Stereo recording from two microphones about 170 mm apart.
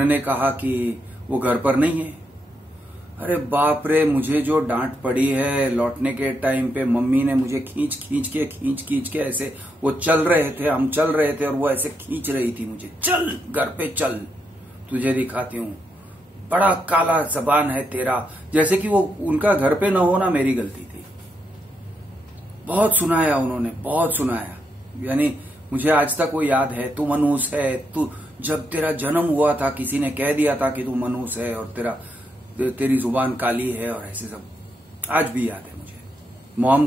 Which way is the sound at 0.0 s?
10° right (ahead or behind).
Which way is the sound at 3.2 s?
10° right (ahead or behind).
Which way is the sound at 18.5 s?
10° right (ahead or behind).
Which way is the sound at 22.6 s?
10° right (ahead or behind).